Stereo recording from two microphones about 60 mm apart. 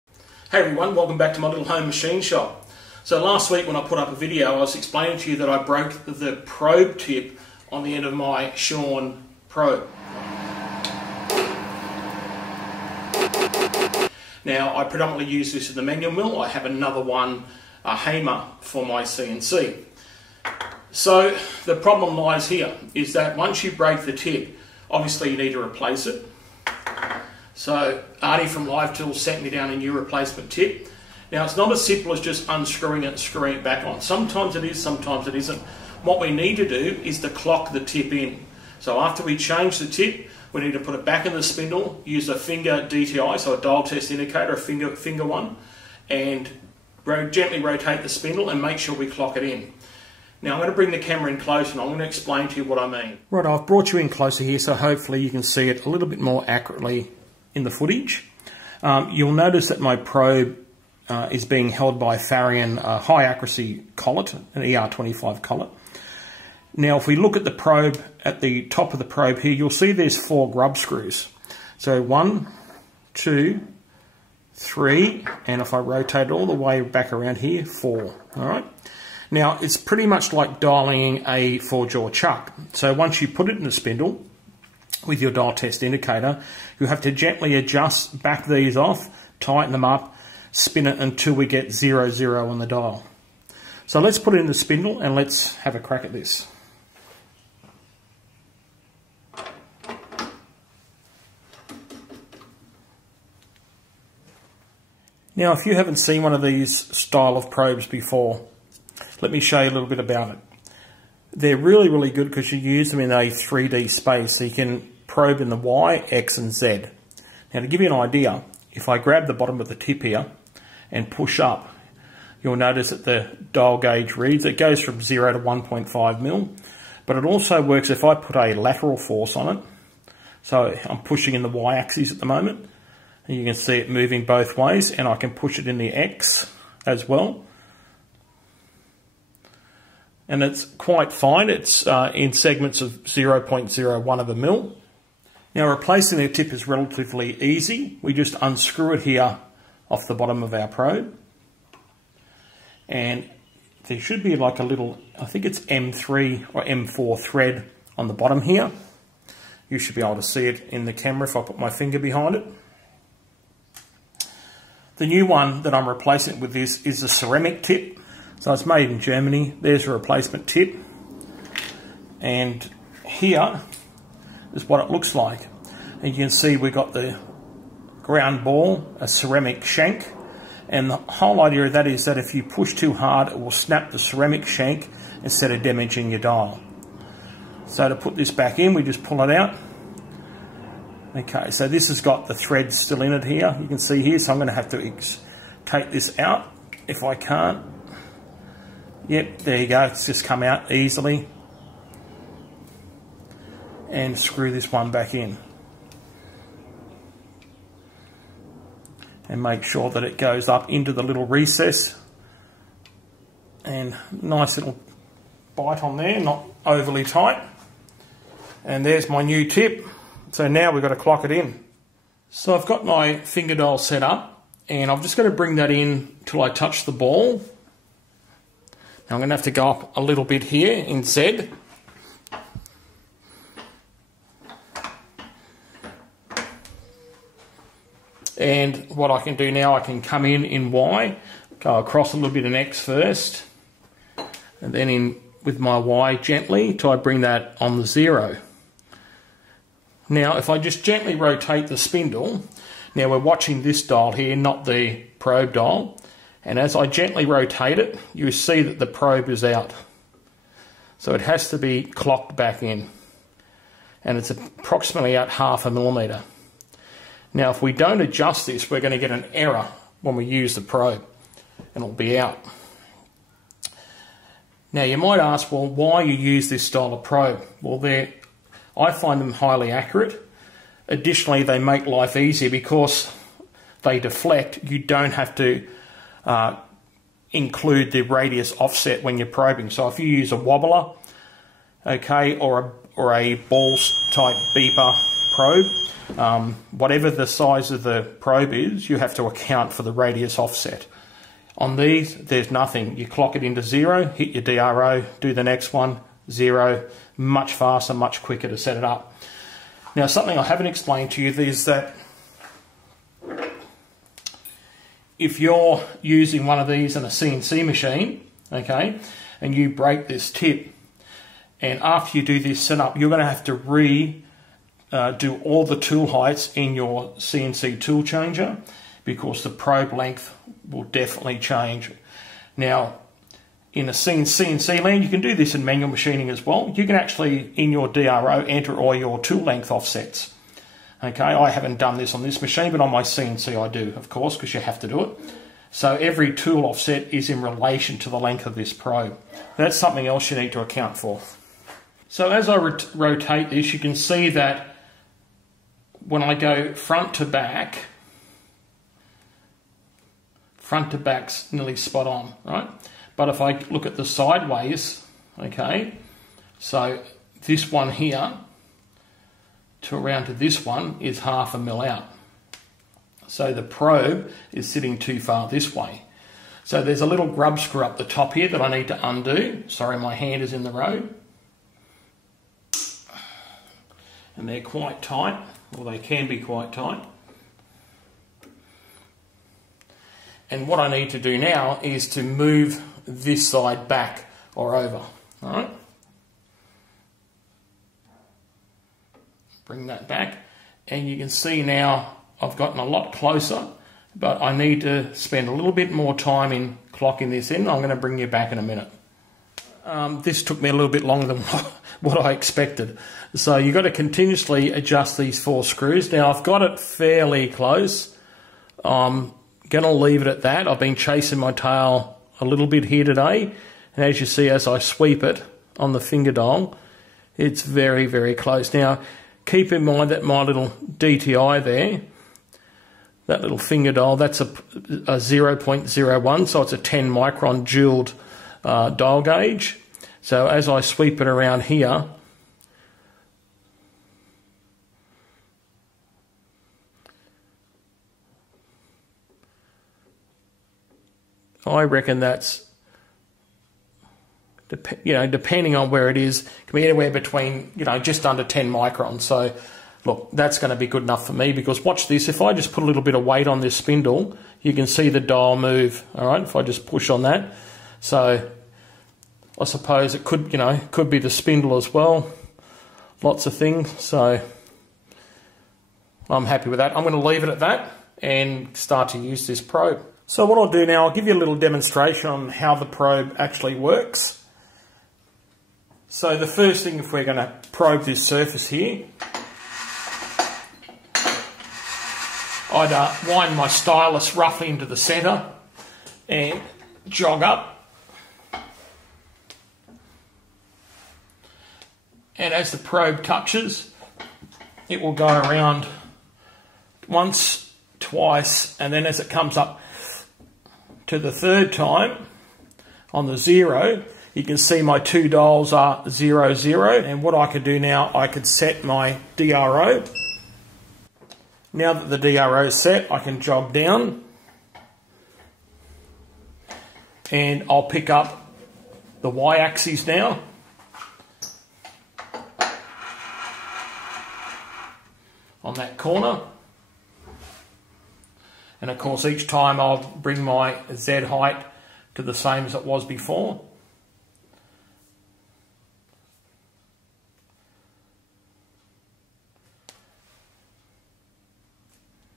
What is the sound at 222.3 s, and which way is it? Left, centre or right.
Speech, left.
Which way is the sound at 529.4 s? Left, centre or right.
Right.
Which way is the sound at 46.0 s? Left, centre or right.
Centre.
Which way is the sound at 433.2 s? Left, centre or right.
Left.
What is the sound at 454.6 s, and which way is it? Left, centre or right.
Speech, left.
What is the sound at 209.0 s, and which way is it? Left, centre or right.
Speech, right.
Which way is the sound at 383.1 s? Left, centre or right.
Left.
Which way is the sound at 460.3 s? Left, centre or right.
Left.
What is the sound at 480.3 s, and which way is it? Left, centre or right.
Speech, right.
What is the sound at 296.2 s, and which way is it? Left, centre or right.
A man's voice, left.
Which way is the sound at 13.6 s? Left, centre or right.
Centre.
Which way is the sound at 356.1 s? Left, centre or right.
Left.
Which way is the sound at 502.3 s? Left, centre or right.
Right.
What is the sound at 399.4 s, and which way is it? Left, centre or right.
Speech, left.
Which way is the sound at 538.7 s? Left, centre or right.
Right.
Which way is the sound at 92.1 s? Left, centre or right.
Right.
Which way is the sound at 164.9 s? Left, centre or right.
Right.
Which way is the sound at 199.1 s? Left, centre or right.
Right.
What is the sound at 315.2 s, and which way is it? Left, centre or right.
Speech, left.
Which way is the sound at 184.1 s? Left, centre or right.
Right.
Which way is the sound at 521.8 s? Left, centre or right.
Right.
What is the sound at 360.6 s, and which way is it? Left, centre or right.
Speech, left.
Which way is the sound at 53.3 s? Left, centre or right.
Right.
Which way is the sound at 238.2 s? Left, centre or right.
Left.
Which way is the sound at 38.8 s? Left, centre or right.
Centre.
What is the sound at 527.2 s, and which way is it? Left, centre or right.
Speech, right.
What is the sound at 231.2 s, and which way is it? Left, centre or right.
Speech, centre.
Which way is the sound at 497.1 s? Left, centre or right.
Right.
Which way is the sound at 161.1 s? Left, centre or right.
Right.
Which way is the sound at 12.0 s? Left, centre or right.
Centre.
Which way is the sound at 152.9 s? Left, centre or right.
Right.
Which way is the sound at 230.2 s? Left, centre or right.
Left.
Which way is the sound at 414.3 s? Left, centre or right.
Left.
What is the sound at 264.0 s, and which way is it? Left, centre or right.
Speech, left.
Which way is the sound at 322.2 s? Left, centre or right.
Left.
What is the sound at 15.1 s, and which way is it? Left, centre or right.
Speech, centre.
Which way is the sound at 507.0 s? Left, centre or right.
Right.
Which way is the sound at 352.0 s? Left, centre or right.
Left.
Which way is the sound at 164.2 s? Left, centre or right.
Right.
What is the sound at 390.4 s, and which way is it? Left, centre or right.
Speech, left.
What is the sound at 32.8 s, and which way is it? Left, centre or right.
Speech, centre.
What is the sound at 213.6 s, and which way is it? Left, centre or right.
Speech, right.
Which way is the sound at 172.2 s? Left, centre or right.
Right.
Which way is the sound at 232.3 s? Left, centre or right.
Right.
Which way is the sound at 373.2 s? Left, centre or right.
Left.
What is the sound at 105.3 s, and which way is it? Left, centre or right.
Speech, right.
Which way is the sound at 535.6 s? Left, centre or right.
Right.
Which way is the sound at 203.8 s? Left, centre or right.
Right.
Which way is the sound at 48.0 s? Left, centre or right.
Centre.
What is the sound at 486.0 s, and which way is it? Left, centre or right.
Speech, right.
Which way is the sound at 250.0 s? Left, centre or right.
Left.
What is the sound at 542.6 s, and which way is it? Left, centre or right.
Speech, right.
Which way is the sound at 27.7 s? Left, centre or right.
Centre.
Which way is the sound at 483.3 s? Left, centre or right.
Right.